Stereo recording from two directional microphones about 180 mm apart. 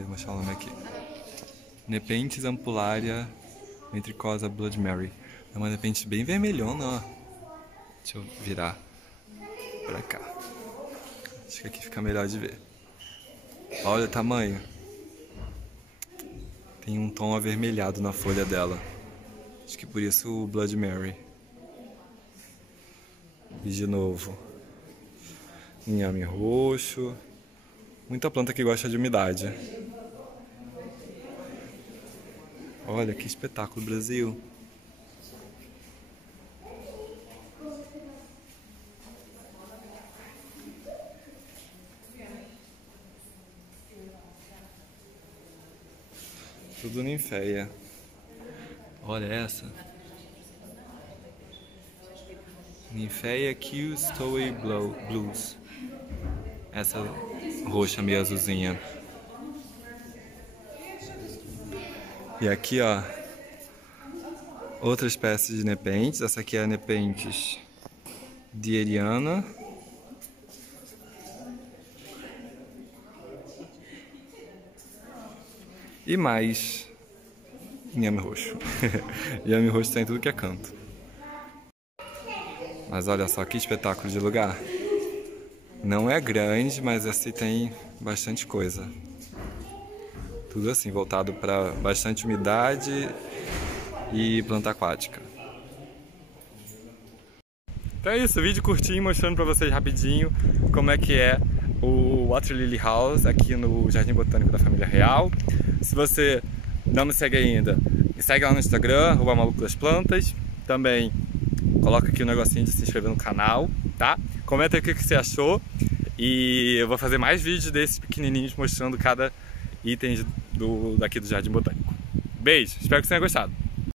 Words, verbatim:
Vou achar o nome aqui. Nepenthes ampularia metricosa Blood Mary. É uma nepenthes bem vermelhona, ó. Deixa eu virar pra cá. Acho que aqui fica melhor de ver. Olha o tamanho. Tem um tom avermelhado na folha dela. Acho que por isso o Blood Mary. E de novo, inhame roxo. Muita planta que gosta de umidade. Olha que espetáculo, Brasil. Tudo ninféia. Olha essa. Ninféia Q Stowey Blues. Essa roxa meio azulzinha. E aqui, ó, outra espécie de nepenthes. Essa aqui é a nepenthes dieriana. E mais inhame roxo. Inhame roxo tem tudo que é canto. Mas olha só que espetáculo de lugar. Não é grande, mas assim tem bastante coisa. Tudo assim, voltado para bastante umidade e planta aquática. Então é isso, vídeo curtinho mostrando para vocês rapidinho como é que é o Water Lily House aqui no Jardim Botânico da Família Real. Se você não me segue ainda, me segue lá no Instagram, arroba maluco das plantas. Também coloca aqui o um negocinho de se inscrever no canal, tá? Comenta aí o que você achou. E eu vou fazer mais vídeos desses pequenininhos mostrando cada item do, daqui do Jardim Botânico. Beijo, espero que você tenha gostado.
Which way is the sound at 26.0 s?
15° right (ahead or behind).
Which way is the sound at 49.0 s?
Centre (ahead or behind).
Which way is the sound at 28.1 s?
Centre (ahead or behind).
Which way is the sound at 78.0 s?
Centre (ahead or behind).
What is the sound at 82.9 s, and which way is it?
Speech, 5° right (ahead or behind).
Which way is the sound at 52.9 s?
Centre (ahead or behind).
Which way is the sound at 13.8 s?
Centre (ahead or behind).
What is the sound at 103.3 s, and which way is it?
Speech, 10° left (ahead or behind).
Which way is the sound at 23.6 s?
Centre (ahead or behind).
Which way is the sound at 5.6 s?
Centre (ahead or behind).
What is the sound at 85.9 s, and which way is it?
Speech, centre (ahead or behind).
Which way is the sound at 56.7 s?
Centre (ahead or behind).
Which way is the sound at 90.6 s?
Centre (ahead or behind).